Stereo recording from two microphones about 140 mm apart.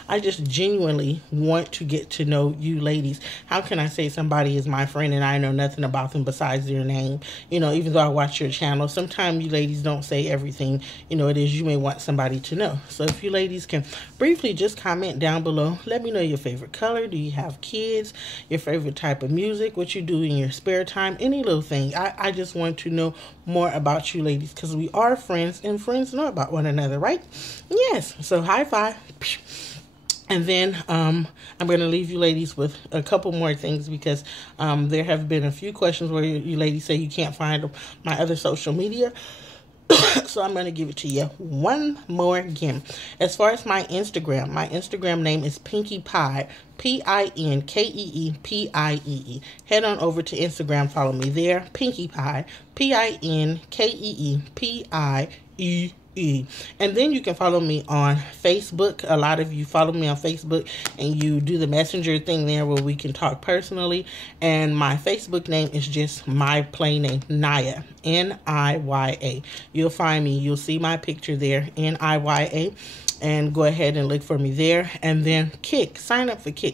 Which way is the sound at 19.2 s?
5° left (ahead or behind).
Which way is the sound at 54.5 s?
5° left (ahead or behind).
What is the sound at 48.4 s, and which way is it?
Speech, 5° left (ahead or behind).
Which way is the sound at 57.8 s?
5° left (ahead or behind).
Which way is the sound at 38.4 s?
Centre (ahead or behind).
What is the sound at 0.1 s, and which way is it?
Speech, centre (ahead or behind).